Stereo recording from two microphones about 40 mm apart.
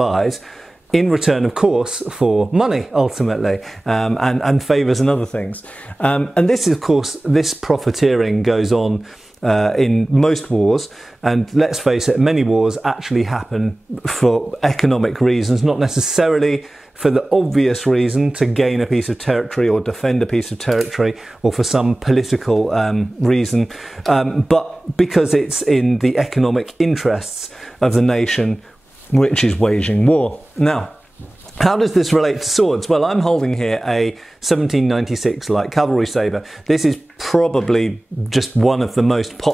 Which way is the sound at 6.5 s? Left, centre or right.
Centre.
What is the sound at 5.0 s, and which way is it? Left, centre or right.
Speech, left.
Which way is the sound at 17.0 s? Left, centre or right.
Centre.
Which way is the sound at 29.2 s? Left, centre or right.
Centre.